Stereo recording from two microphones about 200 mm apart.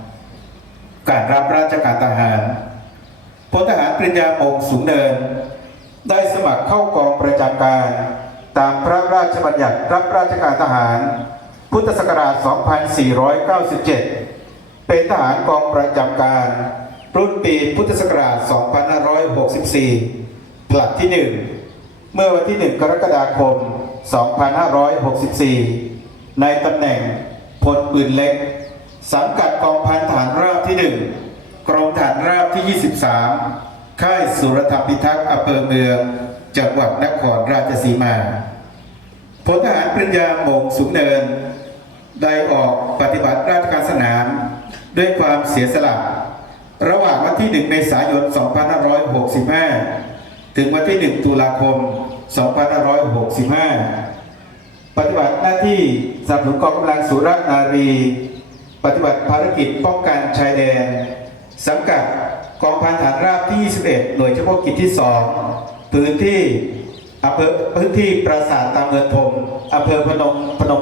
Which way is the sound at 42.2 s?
55° right (ahead or behind).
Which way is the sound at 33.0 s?
55° right (ahead or behind).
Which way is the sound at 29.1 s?
35° right (ahead or behind).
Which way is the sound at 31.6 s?
50° right (ahead or behind).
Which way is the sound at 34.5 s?
55° right (ahead or behind).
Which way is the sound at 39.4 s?
55° right (ahead or behind).